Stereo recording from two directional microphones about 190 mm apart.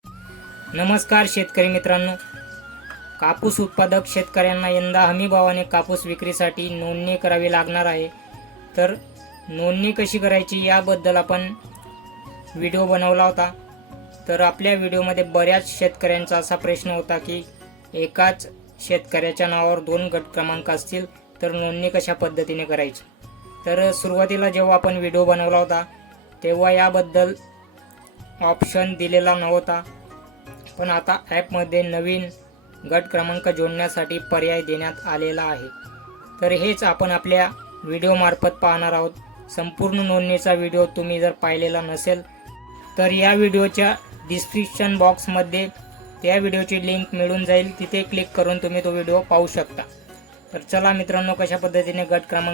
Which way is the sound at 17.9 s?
55° left (ahead or behind).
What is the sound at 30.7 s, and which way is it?
Speech, 55° left (ahead or behind).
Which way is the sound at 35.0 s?
55° left (ahead or behind).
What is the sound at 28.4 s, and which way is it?
Speech, 55° left (ahead or behind).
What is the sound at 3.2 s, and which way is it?
Speech, 50° left (ahead or behind).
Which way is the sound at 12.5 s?
55° left (ahead or behind).